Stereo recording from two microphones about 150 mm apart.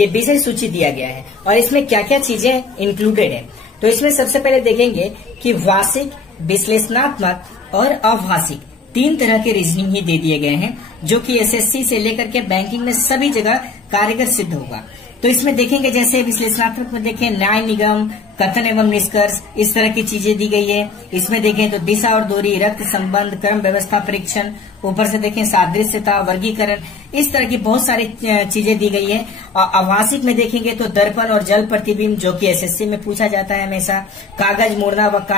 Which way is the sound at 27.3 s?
40° left (ahead or behind).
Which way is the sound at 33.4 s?
55° left (ahead or behind).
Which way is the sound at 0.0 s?
55° left (ahead or behind).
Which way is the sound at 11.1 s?
40° left (ahead or behind).